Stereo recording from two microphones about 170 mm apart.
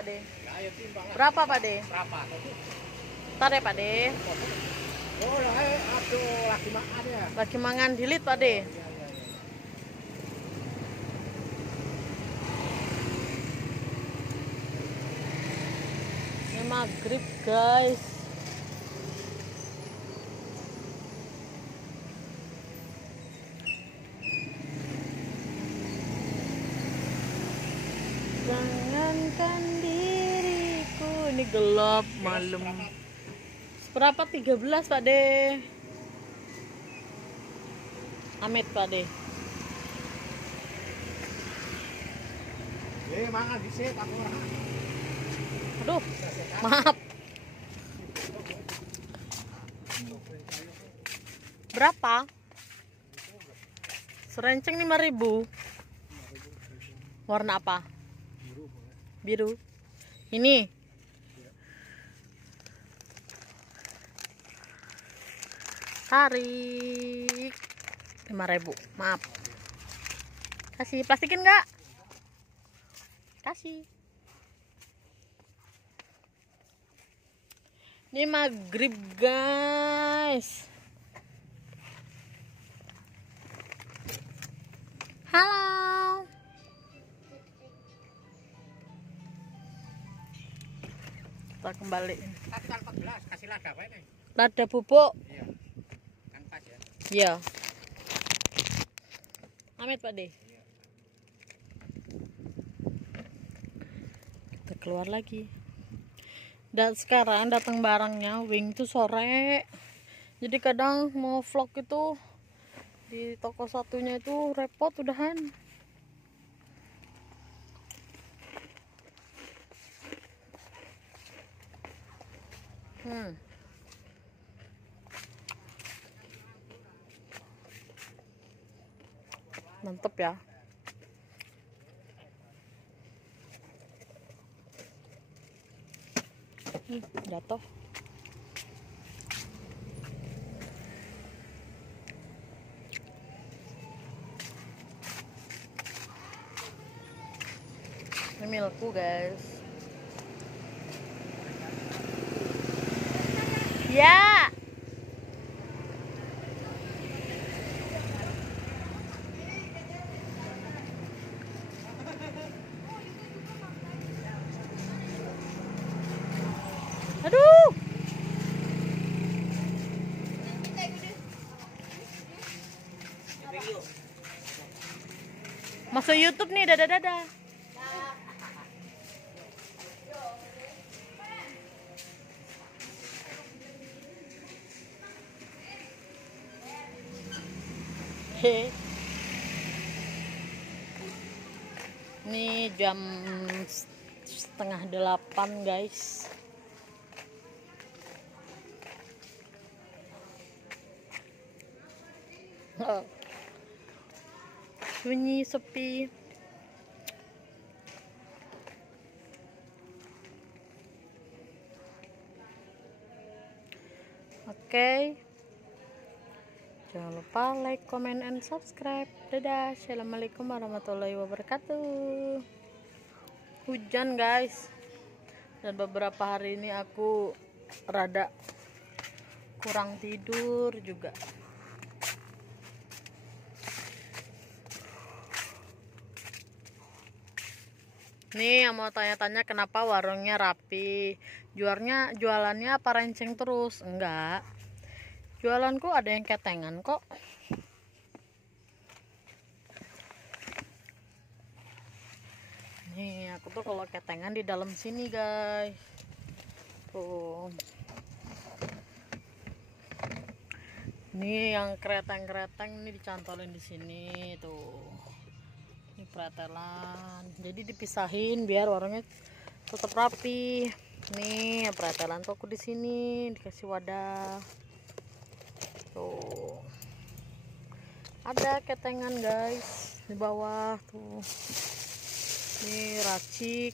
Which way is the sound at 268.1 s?
30° right (ahead or behind).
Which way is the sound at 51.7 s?
15° right (ahead or behind).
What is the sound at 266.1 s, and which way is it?
Speech, 40° right (ahead or behind).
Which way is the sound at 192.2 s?
25° right (ahead or behind).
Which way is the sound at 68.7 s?
15° right (ahead or behind).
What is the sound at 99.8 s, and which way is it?
Speech, 45° right (ahead or behind).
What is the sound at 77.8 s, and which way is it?
Speech, 35° right (ahead or behind).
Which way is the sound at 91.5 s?
10° right (ahead or behind).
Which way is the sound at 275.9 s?
Centre (ahead or behind).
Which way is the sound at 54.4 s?
15° right (ahead or behind).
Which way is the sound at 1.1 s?
15° right (ahead or behind).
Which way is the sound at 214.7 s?
15° right (ahead or behind).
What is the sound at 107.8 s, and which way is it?
Speech, 30° right (ahead or behind).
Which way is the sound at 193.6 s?
25° right (ahead or behind).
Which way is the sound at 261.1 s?
Centre (ahead or behind).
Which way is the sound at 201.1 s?
15° right (ahead or behind).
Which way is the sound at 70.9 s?
10° right (ahead or behind).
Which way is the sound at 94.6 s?
40° right (ahead or behind).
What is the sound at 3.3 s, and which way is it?
Speech, 10° right (ahead or behind).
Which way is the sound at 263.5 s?
40° right (ahead or behind).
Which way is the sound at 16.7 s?
30° right (ahead or behind).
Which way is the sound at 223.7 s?
15° right (ahead or behind).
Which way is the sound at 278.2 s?
10° right (ahead or behind).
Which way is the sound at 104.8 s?
40° right (ahead or behind).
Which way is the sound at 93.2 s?
60° right (ahead or behind).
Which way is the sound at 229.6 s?
15° right (ahead or behind).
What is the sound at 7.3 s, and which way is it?
Speech, 5° right (ahead or behind).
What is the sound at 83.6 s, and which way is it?
Bird, 15° left (ahead or behind).